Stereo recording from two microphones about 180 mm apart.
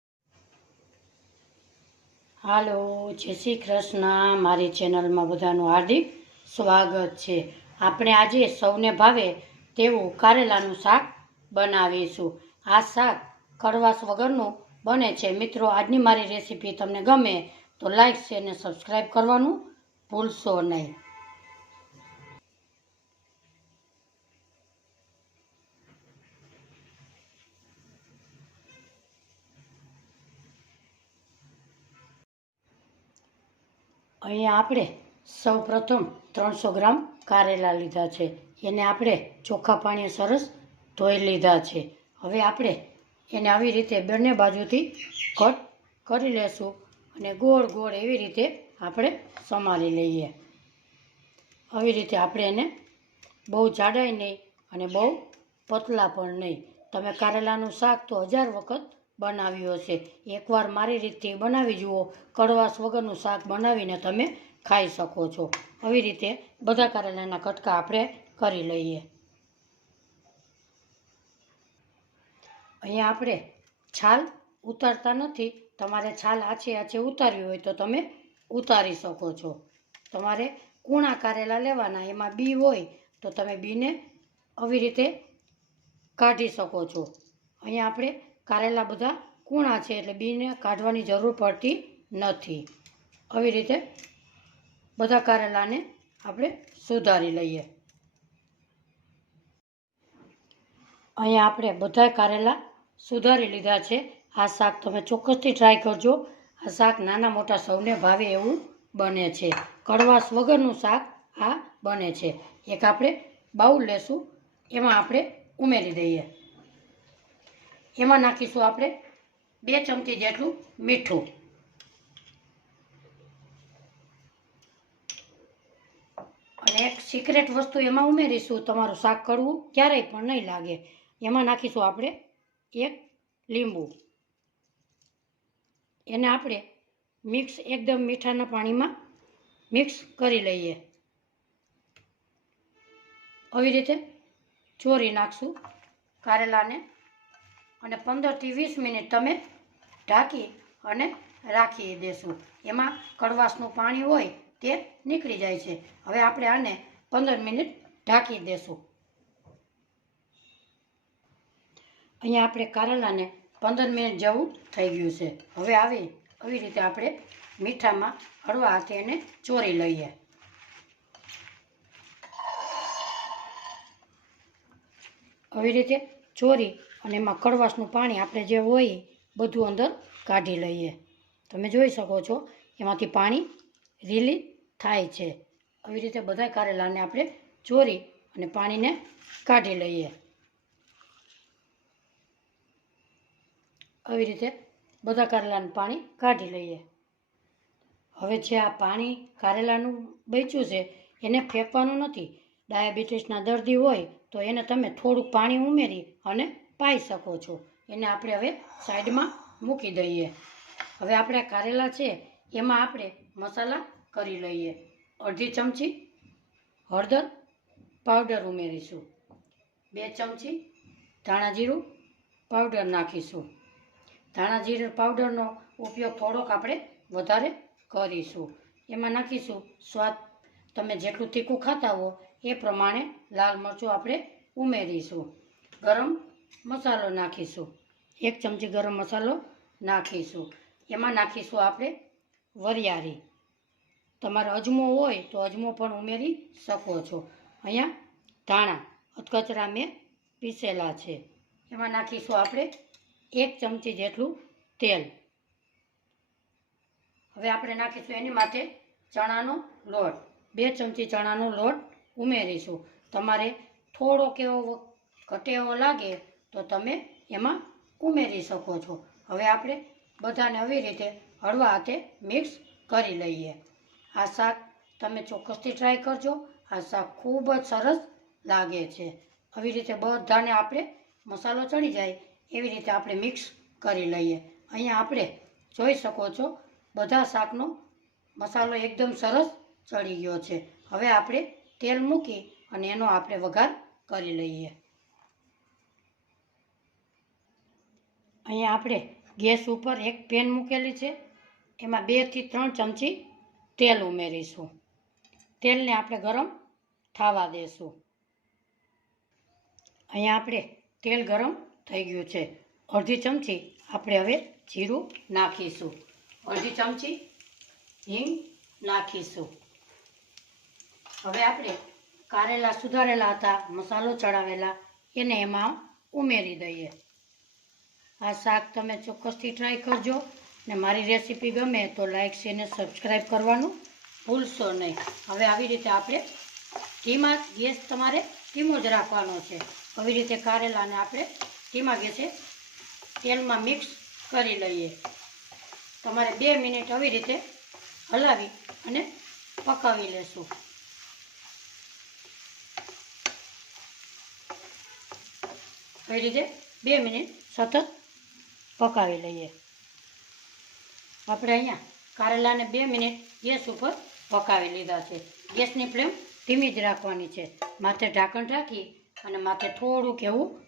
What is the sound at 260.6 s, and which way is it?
A woman's voice, 60° right (ahead or behind).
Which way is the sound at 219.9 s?
75° right (ahead or behind).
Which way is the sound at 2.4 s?
35° right (ahead or behind).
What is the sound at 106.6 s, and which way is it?
A woman's voice, 50° right (ahead or behind).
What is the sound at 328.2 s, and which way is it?
A woman's voice, 55° right (ahead or behind).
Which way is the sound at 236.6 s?
65° right (ahead or behind).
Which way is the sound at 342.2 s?
75° right (ahead or behind).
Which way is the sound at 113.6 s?
60° right (ahead or behind).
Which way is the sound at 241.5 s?
65° right (ahead or behind).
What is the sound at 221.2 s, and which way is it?
A woman's voice, 60° right (ahead or behind).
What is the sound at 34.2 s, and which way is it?
A woman's voice, 35° right (ahead or behind).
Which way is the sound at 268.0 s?
70° right (ahead or behind).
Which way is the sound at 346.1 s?
75° right (ahead or behind).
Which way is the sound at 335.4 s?
75° right (ahead or behind).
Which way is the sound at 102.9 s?
55° right (ahead or behind).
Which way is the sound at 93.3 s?
55° right (ahead or behind).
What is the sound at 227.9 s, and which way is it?
A woman's voice, 65° right (ahead or behind).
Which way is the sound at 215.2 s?
70° right (ahead or behind).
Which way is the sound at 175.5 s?
55° right (ahead or behind).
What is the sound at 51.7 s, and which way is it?
A woman's voice, 45° right (ahead or behind).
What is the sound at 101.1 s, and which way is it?
Speech, 25° right (ahead or behind).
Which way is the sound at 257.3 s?
60° right (ahead or behind).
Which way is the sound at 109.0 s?
55° right (ahead or behind).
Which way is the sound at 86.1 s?
45° right (ahead or behind).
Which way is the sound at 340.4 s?
70° right (ahead or behind).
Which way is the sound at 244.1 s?
50° right (ahead or behind).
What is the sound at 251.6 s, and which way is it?
A woman's voice, 70° right (ahead or behind).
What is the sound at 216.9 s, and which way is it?
Speech, 55° right (ahead or behind).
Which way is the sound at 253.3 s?
50° right (ahead or behind).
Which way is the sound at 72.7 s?
55° right (ahead or behind).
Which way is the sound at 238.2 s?
45° right (ahead or behind).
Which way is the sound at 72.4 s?
45° right (ahead or behind).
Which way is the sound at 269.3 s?
70° right (ahead or behind).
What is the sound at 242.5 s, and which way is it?
A woman's voice, 45° right (ahead or behind).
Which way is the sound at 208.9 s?
60° right (ahead or behind).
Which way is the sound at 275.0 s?
65° right (ahead or behind).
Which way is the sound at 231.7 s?
60° right (ahead or behind).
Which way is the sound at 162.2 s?
40° right (ahead or behind).